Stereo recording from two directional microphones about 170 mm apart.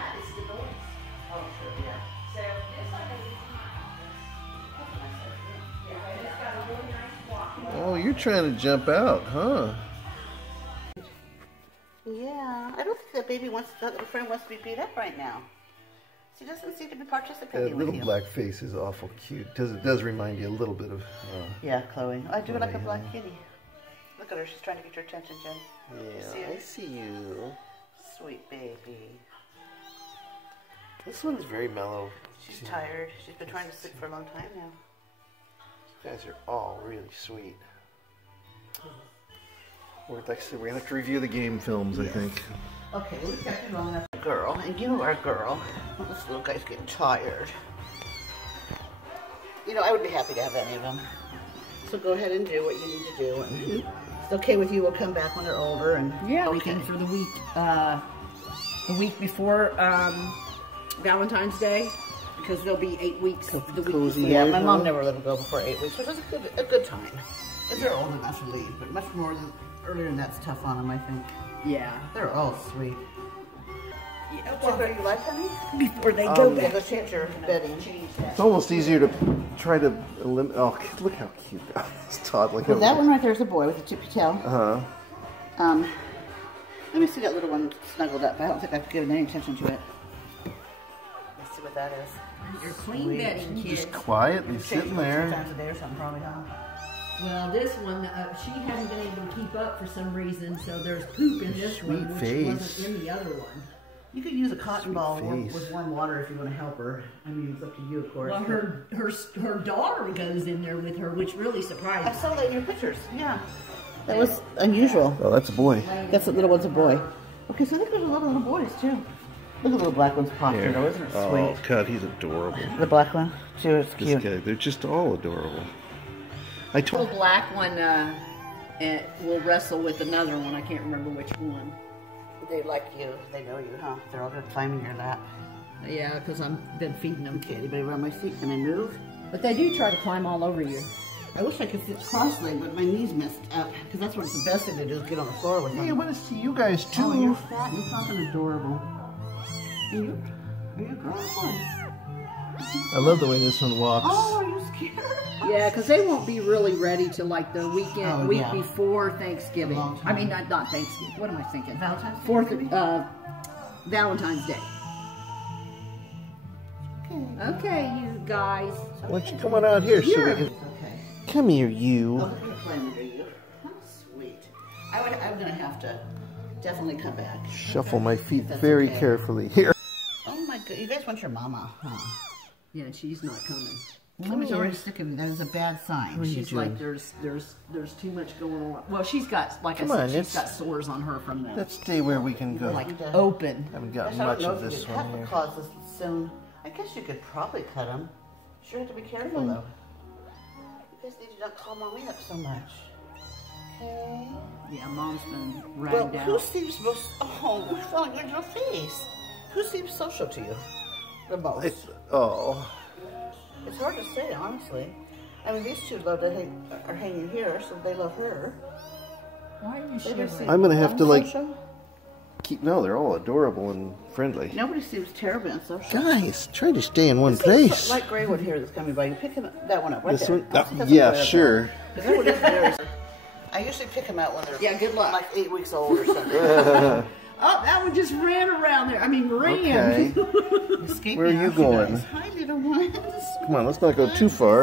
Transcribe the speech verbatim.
That is the noise. Oh, sure, yeah. So this I can use in my office. That's what I said. Yeah, and it's got a really nice walkway. Oh, you're trying to jump out, huh? Yeah, I don't think that baby wants, that little friend wants to be beat up right now. She doesn't seem to be participating that with you. That little black face is awful cute. Does it does remind you a little bit of... Uh, yeah, Chloe. I do Chloe, like a black yeah. kitty. Look at her. She's trying to get your attention, Jen. Yeah, see I see you. Sweet baby. This one's very mellow. She's she, tired. She's been trying to sleep for a long time now. You guys are all really sweet. We're going to have to review the game films, yes. I think. Okay, well, we've kept you long enough. Girl, and you are a girl. Well, this little guy's getting tired. You know, I would be happy to have any of them. So go ahead and do what you need to do. And mm-hmm. It's okay with you. We'll come back when they're older. And yeah, okay. We came for the week, uh, the week before um, Valentine's Day, because there'll be eight weeks. The week before. Yeah, my mom never let them go before eight weeks, which was a good, a good time. If they're old enough to leave, but much more than earlier than that's tough on them, I think. Yeah, they're all sweet. Yeah, well, what do you like, honey? Before they um, go back. Go change your bedding. It's almost easier to try to eliminate. Oh, look how cute that is, Todd. Like well, that one right there is a boy with a tippy tail. Uh huh. Um, let me see that little one snuggled up. I don't think I've given any attention to it. Let's see what that is. Your queen bedding, kids. Just quietly sitting there. Two times a day or something, probably, huh? Well, this one, uh, she hasn't been able to keep up for some reason, so there's poop in this Sweet one, which face. wasn't in the other one. You could use a cotton Sweet ball warm, with warm water if you want to help her. I mean, it's up to you, of course. Well, her her her daughter goes in there with her, which really surprised me. I saw that in your pictures. Yeah, that was unusual. Oh, that's a boy. That's the little one's a boy. Okay, so I think there's a lot of little boys too. Look at the little black one's posture, though, isn't it sweet? Oh, God, he's adorable. The black one, too. It's this cute. Guy, they're just all adorable. I told the black one uh, it will wrestle with another one. I can't remember which one. They like you. They know you, huh? They're all going to climb in your lap. Yeah, because I've been feeding them. Okay, anybody around my feet? Can they move? But they do try to climb all over you. I wish I could sit cross-legged, but my knees messed up. Because that's what's the best thing to do is get on the floor with them. Hey, I want to see you guys too. Oh, you're fat and plump and adorable. Are you, are you a girl? I love the way this one walks. Oh, are you scared? Yeah, because they won't be really ready till like the weekend, oh, week yeah. before Thanksgiving. I mean, not, not Thanksgiving. What am I thinking? Valentine's Day? Fourth, uh, Valentine's Day. Okay. Okay, you guys. Why don't you come on out here so we can... Okay. Come here, you. Oh, look at climbing under you. How sweet. I would, I'm going to have to definitely come back. Shuffle okay. my feet very okay. carefully here. Oh my God, you guys want your mama, huh? Yeah, she's not coming. Chloe's already sick of me. That is a bad sign. She's like, there's, there's, there's too much going on. Well, she's got, like Come I said, on, she's got sores on her from that. Let's stay where we can go. Like open. I haven't got much of this one here. Cause this soon. I guess you could probably cut them. Sure have to be careful though. You guys need to not call mommy up so much. Okay. Yeah, mom's been ragged well, out. Well, who seems most? Oh, we're falling on your face. Who seems social to you? The most. It's, oh. It's hard to say, honestly. I mean, these two love to hang, are hanging here, so they love her. Why are you shivering? I'm going to have to, like, social? keep... No, they're all adorable and friendly. Nobody seems terribly unsocial. Guys, try to stay in one this place. Light gray one here that's coming by. You pick him, that one up right this there. One? Uh, yeah, sure. That one is very... I usually pick them out when they're yeah, good luck. like eight weeks old or something. Oh, that one just ran around there. I mean, ran. Okay. Where are you going? Hi, little ones. Come on, let's not go too far.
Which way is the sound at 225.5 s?
30° left (ahead or behind).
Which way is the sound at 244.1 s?
25° right (ahead or behind).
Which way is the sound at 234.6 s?
60° left (ahead or behind).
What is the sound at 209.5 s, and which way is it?
Speech, 30° right (ahead or behind).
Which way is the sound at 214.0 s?
25° right (ahead or behind).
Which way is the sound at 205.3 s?
20° right (ahead or behind).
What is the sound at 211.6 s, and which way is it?
Speech, centre (ahead or behind).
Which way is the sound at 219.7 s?
25° right (ahead or behind).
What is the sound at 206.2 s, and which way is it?
A woman's voice, 50° right (ahead or behind).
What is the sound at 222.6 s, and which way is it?
Speech, centre (ahead or behind).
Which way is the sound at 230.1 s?
45° left (ahead or behind).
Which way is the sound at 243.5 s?
10° right (ahead or behind).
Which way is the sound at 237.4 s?
50° left (ahead or behind).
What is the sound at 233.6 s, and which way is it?
Speech, 30° left (ahead or behind).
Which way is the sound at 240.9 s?
45° left (ahead or behind).